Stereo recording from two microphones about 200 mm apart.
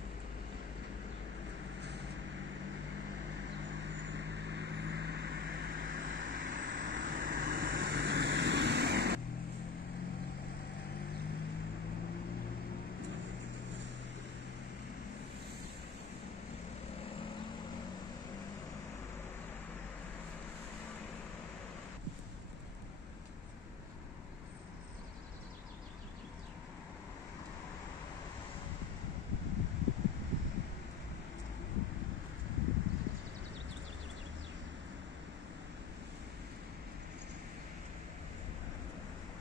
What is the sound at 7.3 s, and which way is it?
Vehicle, 65° right (ahead or behind).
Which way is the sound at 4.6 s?
60° right (ahead or behind).